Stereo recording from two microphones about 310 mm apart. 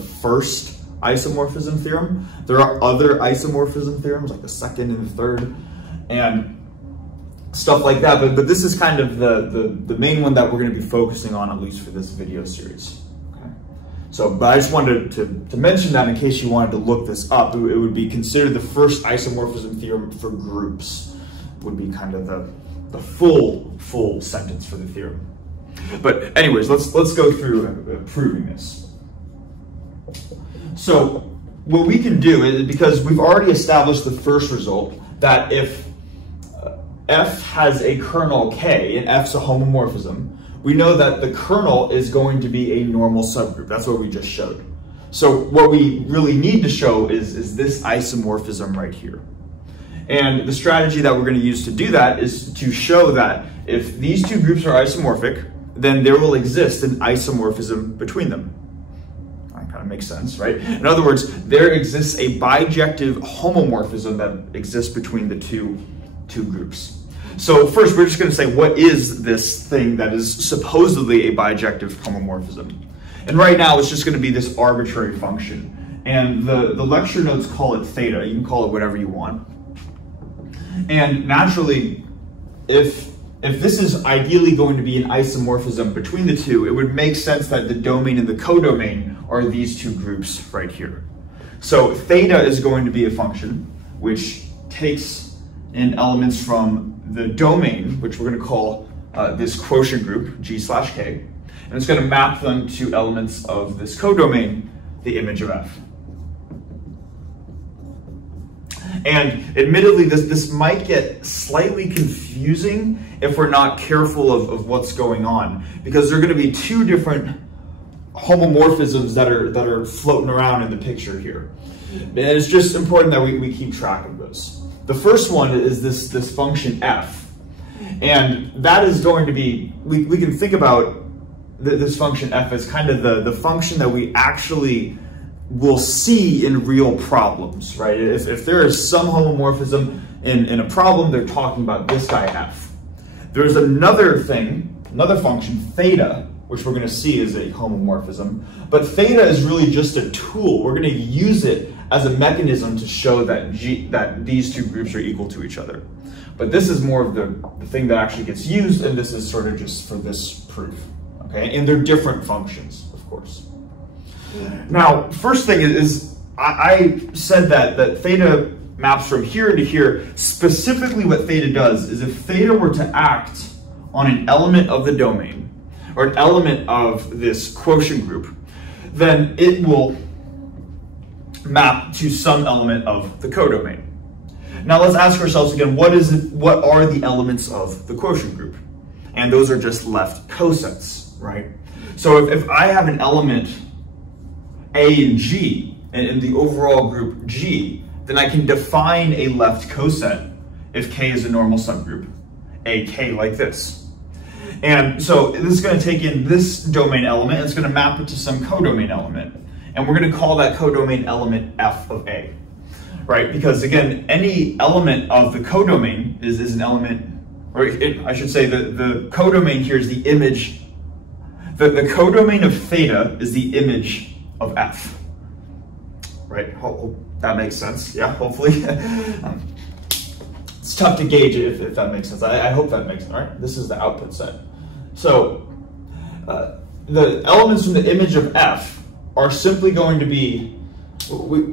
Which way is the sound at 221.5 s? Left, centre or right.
Centre.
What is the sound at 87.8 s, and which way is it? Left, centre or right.
A man's voice, centre.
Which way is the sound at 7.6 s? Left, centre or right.
Centre.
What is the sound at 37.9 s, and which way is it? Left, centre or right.
Speech, centre.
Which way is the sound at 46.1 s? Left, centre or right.
Centre.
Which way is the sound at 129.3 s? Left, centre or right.
Centre.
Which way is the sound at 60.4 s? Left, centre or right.
Centre.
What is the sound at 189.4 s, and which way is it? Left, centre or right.
A man's voice, centre.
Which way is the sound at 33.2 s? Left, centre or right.
Centre.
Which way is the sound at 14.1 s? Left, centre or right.
Centre.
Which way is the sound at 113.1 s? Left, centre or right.
Centre.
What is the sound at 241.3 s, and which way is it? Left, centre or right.
A man's voice, centre.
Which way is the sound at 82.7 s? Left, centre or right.
Centre.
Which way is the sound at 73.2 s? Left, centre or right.
Centre.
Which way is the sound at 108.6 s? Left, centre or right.
Centre.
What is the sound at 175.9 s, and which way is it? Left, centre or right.
Speech, centre.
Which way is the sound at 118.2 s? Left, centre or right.
Centre.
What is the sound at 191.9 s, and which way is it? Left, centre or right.
A man's voice, centre.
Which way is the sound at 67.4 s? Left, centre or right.
Centre.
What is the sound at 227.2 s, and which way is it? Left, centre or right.
A man's voice, centre.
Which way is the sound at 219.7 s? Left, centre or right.
Centre.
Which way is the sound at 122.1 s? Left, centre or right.
Centre.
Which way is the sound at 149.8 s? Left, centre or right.
Centre.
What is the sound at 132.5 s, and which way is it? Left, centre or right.
A man's voice, centre.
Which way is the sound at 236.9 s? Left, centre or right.
Centre.